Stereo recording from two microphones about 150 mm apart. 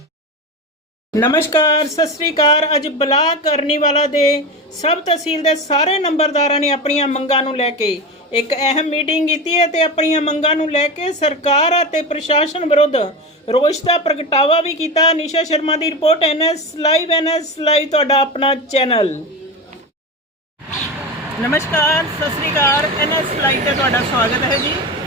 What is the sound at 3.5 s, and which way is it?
A woman's voice, 45° left (ahead or behind).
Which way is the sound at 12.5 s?
50° left (ahead or behind).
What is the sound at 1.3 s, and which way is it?
Speech, 25° left (ahead or behind).